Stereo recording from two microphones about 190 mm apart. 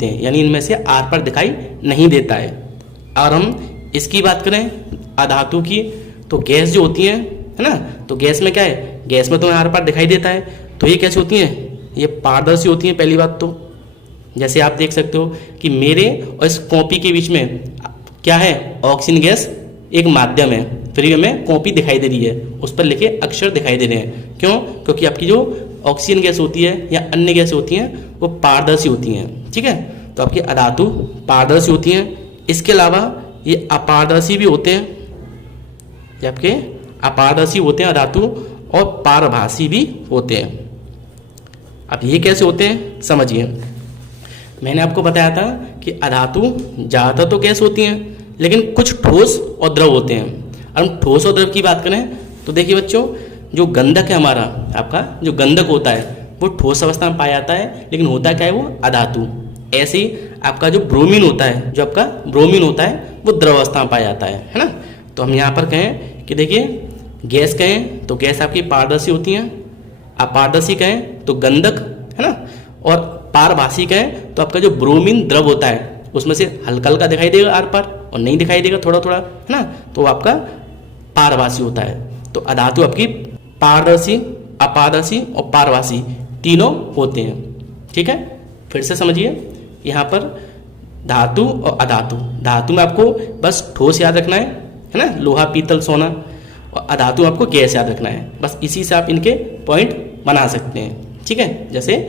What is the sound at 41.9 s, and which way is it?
A man's voice, 55° left (ahead or behind).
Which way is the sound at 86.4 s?
35° left (ahead or behind).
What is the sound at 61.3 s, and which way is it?
A man's voice, 45° left (ahead or behind).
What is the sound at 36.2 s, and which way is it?
A man's voice, 55° left (ahead or behind).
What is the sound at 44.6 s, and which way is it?
A man's voice, 40° left (ahead or behind).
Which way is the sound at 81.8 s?
40° left (ahead or behind).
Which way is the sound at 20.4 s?
40° left (ahead or behind).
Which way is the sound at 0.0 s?
40° left (ahead or behind).